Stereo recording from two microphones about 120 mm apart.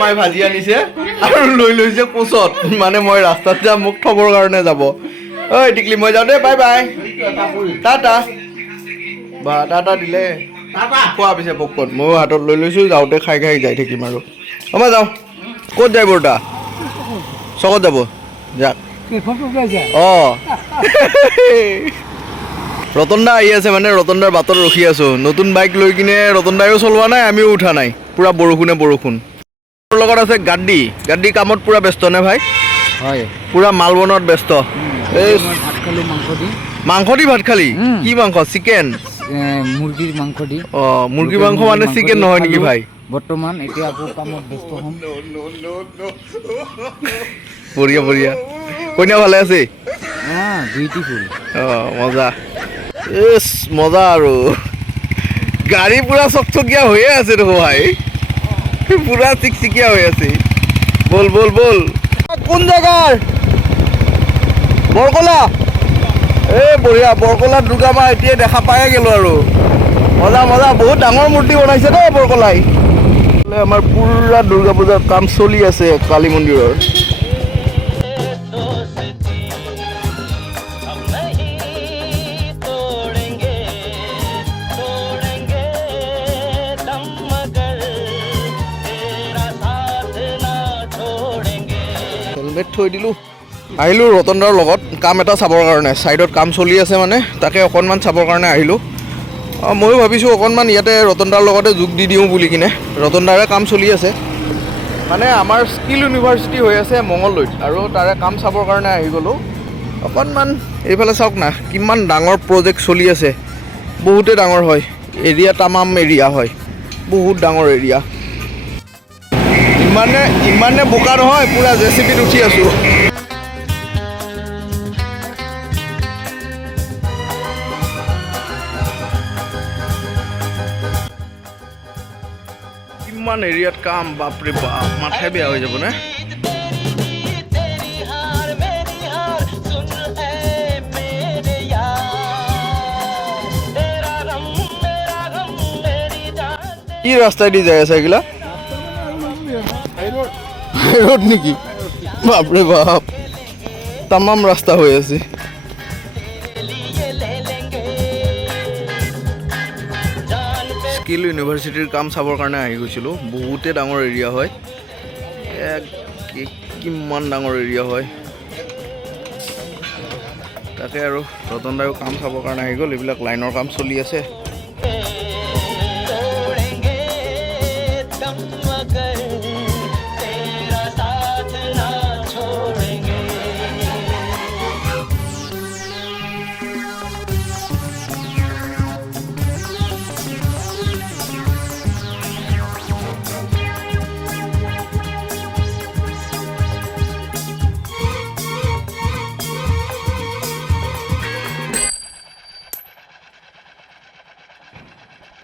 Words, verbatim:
মাই ভাজি আনিছে আৰু লৈ লৈছে কোচত মানে মই ৰাস্তাত যাম মোক থবৰ কাৰণে যাব ঐ টিকলি মই যাওঁ দে বাই বাই টাটা বা টাটা দিলে খোৱা পিছে পককন ময়ো হাতত লৈ লৈছোঁ যাওঁতে খাই খাই যাই থাকিম আৰু আমাৰ যাওঁ ক'ত যায় বৰ্তা চকত যাব যাক অঁ ৰতন দা আহি আছে মানে ৰতন দাৰ বাটত ৰখি আছোঁ নতুন বাইক লৈ কিনে ৰতন দায়ো চলোৱা নাই আমিও উঠা নাই পুৰা বৰষুণে বৰষুণ মোৰ লগত আছে গাড্ডি গাড্ডি কামত পুৰা ব্যস্ত নে ভাই হয় পুৰা মাল বনোৱাত ব্যস্ত এই ভাত খালি মাংস দি মাংস দি ভাত খালি কি মাংস চিকেন মুৰ্গীৰ মাংস দি অঁ মুৰ্গী মাংস মানে চিকেন নহয় নেকি ভাই বৰ্তমান এতিয়া আকৌ কামত ব্যস্ত হ'ম বঢ়িয়া বঢ়িয়া কইনা ভালে আছে অঁ বিউটিফুল অঁ মজা ইছ মজা আৰু গাড়ী পুৰা চকচকীয়া হৈয়ে আছে দেখো ভাই পুৰা চিকচিকীয়া হৈ আছে বল বল বল কোন জেগাৰ বৰকলা এই বঢ়িয়া বৰকলাত দুৰ্গা মা এতিয়া দেখা পায়ে গ'লোঁ আৰু মজা মজা বহুত ডাঙৰ মূৰ্তি বনাইছে দেই বৰকলাই আমাৰ পুৰা দুৰ্গা পূজাৰ কাম চলি আছে কালী মন্দিৰৰ হেলমেট থৈ দিলোঁ আহিলোঁ ৰতন দাৰ লগত কাম এটা চাবৰ কাৰণে ছাইডত কাম চলি আছে মানে তাকে অকণমান চাবৰ কাৰণে আহিলোঁ ময়ো ভাবিছোঁ অকণমান ইয়াতে ৰতন দাৰ লগতে যোগ দি দিওঁ বুলি কিনে ৰতন দাৰে কাম চলি আছে মানে আমাৰ স্কিল ইউনিভাৰ্চিটি হৈ আছে মঙলদৈত আৰু তাৰে কাম চাবৰ কাৰণে আহি গ'লোঁ অকণমান এইফালে চাওক না কিমান ডাঙৰ প্ৰজেক্ট চলি আছে বহুতে ডাঙৰ হয় এৰিয়া তামাম এৰিয়া হয় বহুত ডাঙৰ এৰিয়া ইমানে ইমানে বোকা নহয় পুৰা জে চি বিত উঠি আছোঁ কিমান এৰিয়াত কাম বাপৰে বাপ মাথাই বেয়া হৈ যাব নে কি ৰাস্তাইদি যাই আছে এইগিলা হাইৰোড নেকি বাপৰে বাপ তামাম ৰাস্তা হৈ আছে স্কিল ইউনিভাৰ্চিটিৰ কাম চাবৰ কাৰণে আহি গৈছিলোঁ বহুতে ডাঙৰ এৰিয়া হয় কিমান ডাঙৰ এৰিয়া হয় তাকে আৰু ৰতন দায়ো কাম চাবৰ কাৰণে আহি গ'ল এইবিলাক লাইনৰ কাম চলি আছে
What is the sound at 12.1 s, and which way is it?
A man's voice, 20° left (ahead or behind).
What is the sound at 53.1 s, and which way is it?
Speech, centre (ahead or behind).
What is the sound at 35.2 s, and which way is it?
Speech, 10° right (ahead or behind).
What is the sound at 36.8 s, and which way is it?
Speech, 10° left (ahead or behind).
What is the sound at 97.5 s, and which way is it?
Speech, 5° left (ahead or behind).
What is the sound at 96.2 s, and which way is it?
Speech, 20° left (ahead or behind).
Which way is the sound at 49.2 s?
25° left (ahead or behind).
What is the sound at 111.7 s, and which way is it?
Speech, 20° left (ahead or behind).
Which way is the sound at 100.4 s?
35° left (ahead or behind).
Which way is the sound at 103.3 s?
5° left (ahead or behind).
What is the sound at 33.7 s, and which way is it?
A man's voice, 15° left (ahead or behind).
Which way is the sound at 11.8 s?
35° left (ahead or behind).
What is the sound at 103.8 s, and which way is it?
Speech, 15° right (ahead or behind).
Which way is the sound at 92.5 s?
5° left (ahead or behind).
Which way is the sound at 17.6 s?
20° left (ahead or behind).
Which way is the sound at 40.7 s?
10° left (ahead or behind).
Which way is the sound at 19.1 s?
60° left (ahead or behind).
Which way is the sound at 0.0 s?
5° right (ahead or behind).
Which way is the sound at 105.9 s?
Centre (ahead or behind).